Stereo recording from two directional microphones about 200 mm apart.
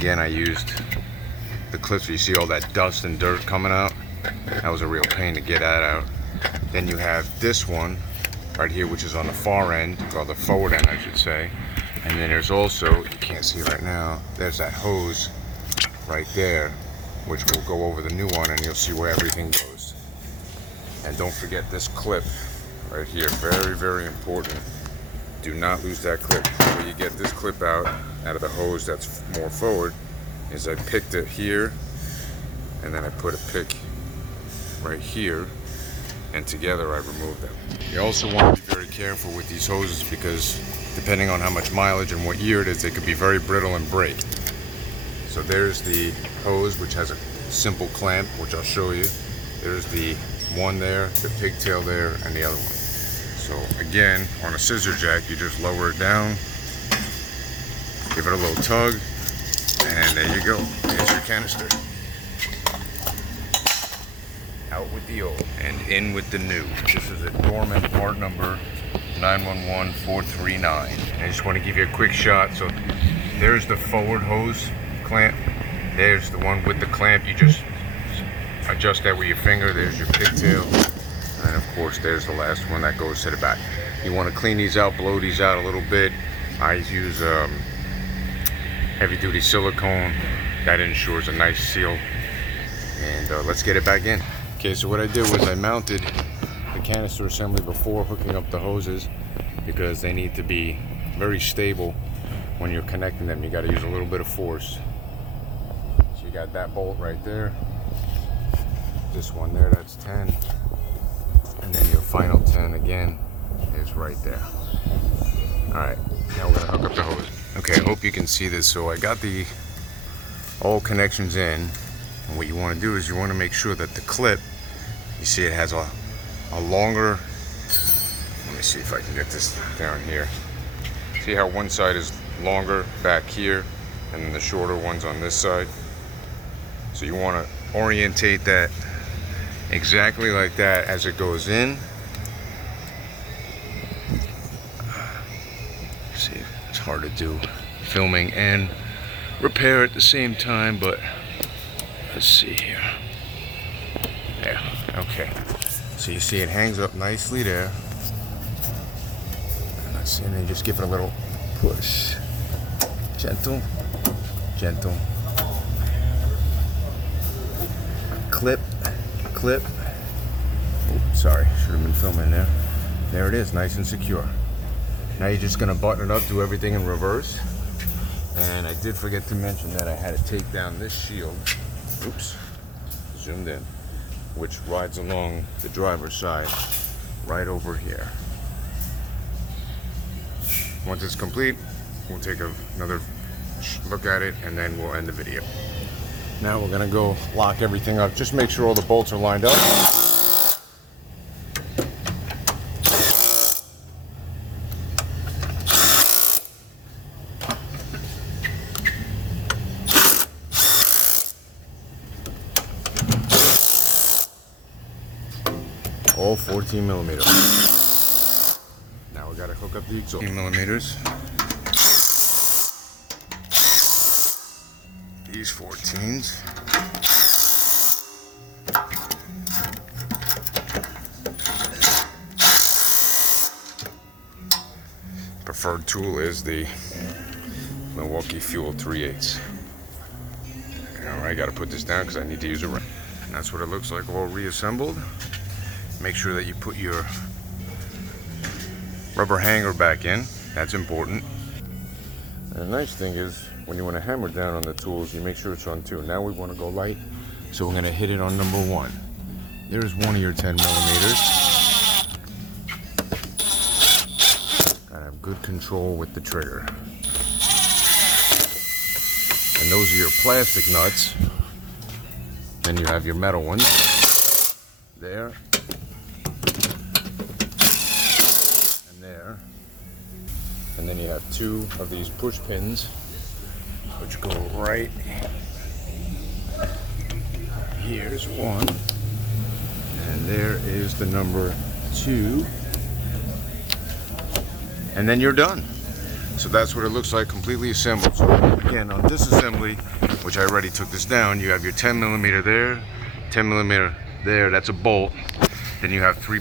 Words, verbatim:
Again, I used the clips where you see all that dust and dirt coming out. That was a real pain to get that out. Then you have this one right here, which is on the far end, or the forward end I should say. And then there's also, you can't see right now, there's that hose right there, which will go over the new one, and you'll see where everything goes. And don't forget this clip right here, very, very important. Do not lose that clip. Where you get this clip out, out of the hose that's more forward, is I picked it here, and then I put a pick right here, and together I removed them. You also want to be very careful with these hoses because depending on how much mileage and what year it is, they could be very brittle and break. So there's the hose, which has a simple clamp, which I'll show you. There's the one there, the pigtail there, and the other one. So again, on a scissor jack, you just lower it down, give it a little tug, and there you go. There's your canister. Out with the old and in with the new. This is a Dorman part number nine one one four three nine. And I just want to give you a quick shot. So there's the forward hose clamp. There's the one with the clamp. You just adjust that with your finger. There's your pigtail. And of course there's the last one that goes to the back. You want to clean these out, blow these out a little bit. I use um, heavy duty silicone. That ensures a nice seal. And uh, let's get it back in. Okay, so what I did was I mounted the canister assembly before hooking up the hoses because they need to be very stable when you're connecting them. You got to use a little bit of force. So you got that bolt right there. This one there, that's ten. And then your final ten again is right there. Alright, now we're going to hook up the hose. Okay, I hope you can see this. So I got the all connections in. And what you want to do is you want to make sure that the clip, you see it has a, a longer, let me see if I can get this down here. See how one side is longer back here and then the shorter one's on this side? So you want to orientate that exactly like that as it goes in. See, it's hard to do filming and repair at the same time, but let's see here. There. Okay. So you see it hangs up nicely there. And then just give it a little push. Gentle. Gentle. Clip. Clip. Oops, sorry. Should have been filming there. There it is. Nice and secure. Now you're just going to button it up, do everything in reverse. And I did forget to mention that I had to take down this shield. Oops. Zoomed in. Which rides along the driver's side right over here. Once it's complete, we'll take a, another look at it and then we'll end the video. Now we're gonna go lock everything up. Just make sure all the bolts are lined up. All fourteen millimeters. Now we gotta hook up the exhaust. fourteen millimeters. These fourteens. Preferred tool is the Milwaukee Fuel three eighths. Alright, gotta put this down because I need to use a wrench. That's what it looks like all reassembled. Make sure that you put your rubber hanger back in. That's important. And the nice thing is, when you want to hammer down on the tools, you make sure it's on two. Now we want to go light, so we're going to hit it on number one. There's one of your ten millimeters. Gotta have good control with the trigger. And those are your plastic nuts. Then you have your metal ones. There. And then you have two of these push pins, which go right. Here's one. And there is the number two. And then you're done. So that's what it looks like, completely assembled. So again, on this assembly, which I already took this down, you have your ten millimeter there, ten millimeter there, that's a bolt. Then you have three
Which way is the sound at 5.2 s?
10° left (ahead or behind).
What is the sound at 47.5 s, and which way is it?
Speech, 5° right (ahead or behind).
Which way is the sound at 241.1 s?
Centre (ahead or behind).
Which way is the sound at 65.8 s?
Centre (ahead or behind).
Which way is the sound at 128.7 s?
5° left (ahead or behind).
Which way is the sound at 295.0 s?
10° right (ahead or behind).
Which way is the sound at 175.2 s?
5° left (ahead or behind).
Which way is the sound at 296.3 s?
5° left (ahead or behind).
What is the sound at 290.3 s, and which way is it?
Speech, 5° right (ahead or behind).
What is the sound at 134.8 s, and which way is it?
Speech, 5° right (ahead or behind).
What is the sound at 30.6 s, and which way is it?
Speech, centre (ahead or behind).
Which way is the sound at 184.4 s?
30° left (ahead or behind).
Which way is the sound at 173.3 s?
5° left (ahead or behind).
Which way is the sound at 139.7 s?
5° left (ahead or behind).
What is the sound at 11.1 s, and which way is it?
Speech, 10° left (ahead or behind).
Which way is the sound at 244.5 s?
5° left (ahead or behind).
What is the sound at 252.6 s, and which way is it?
Speech, 20° right (ahead or behind).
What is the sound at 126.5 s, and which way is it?
Speech, 20° right (ahead or behind).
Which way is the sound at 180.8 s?
25° left (ahead or behind).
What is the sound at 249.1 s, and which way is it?
Speech, centre (ahead or behind).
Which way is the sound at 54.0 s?
Centre (ahead or behind).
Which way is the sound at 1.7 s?
10° left (ahead or behind).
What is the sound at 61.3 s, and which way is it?
Speech, 10° left (ahead or behind).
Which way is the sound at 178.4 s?
20° left (ahead or behind).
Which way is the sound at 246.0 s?
10° left (ahead or behind).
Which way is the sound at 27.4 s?
5° right (ahead or behind).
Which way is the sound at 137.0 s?
5° right (ahead or behind).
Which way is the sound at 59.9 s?
10° left (ahead or behind).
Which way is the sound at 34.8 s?
Centre (ahead or behind).